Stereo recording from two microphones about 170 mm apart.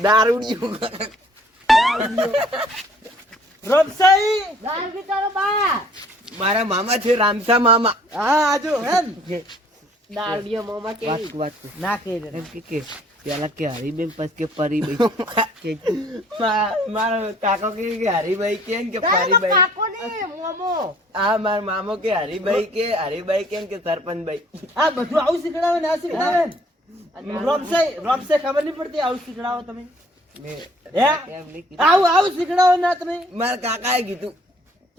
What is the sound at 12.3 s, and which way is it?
Speech, 50° right (ahead or behind).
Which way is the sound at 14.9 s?
25° right (ahead or behind).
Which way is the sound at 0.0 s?
25° right (ahead or behind).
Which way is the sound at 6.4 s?
35° right (ahead or behind).